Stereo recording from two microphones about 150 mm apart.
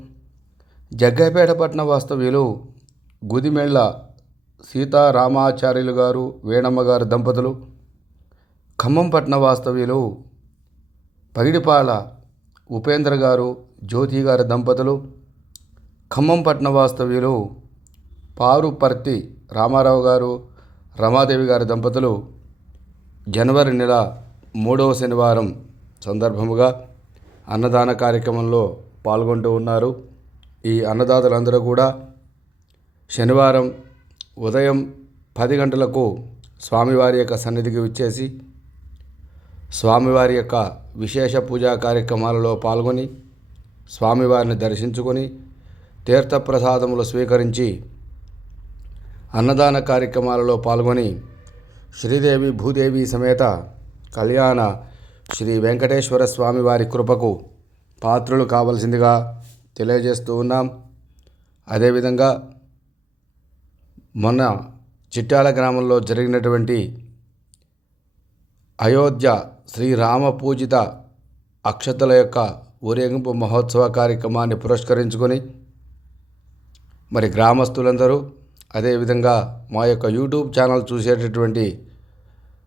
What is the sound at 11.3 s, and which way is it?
A man's voice, 25° left (ahead or behind).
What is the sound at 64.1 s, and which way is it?
A man's voice, 5° left (ahead or behind).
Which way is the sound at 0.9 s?
30° left (ahead or behind).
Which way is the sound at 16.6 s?
25° left (ahead or behind).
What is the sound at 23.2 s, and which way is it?
A man's voice, 10° right (ahead or behind).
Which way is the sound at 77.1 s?
5° right (ahead or behind).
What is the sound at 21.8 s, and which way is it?
Speech, 10° right (ahead or behind).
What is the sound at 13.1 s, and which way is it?
A man's voice, 25° left (ahead or behind).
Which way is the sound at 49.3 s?
5° right (ahead or behind).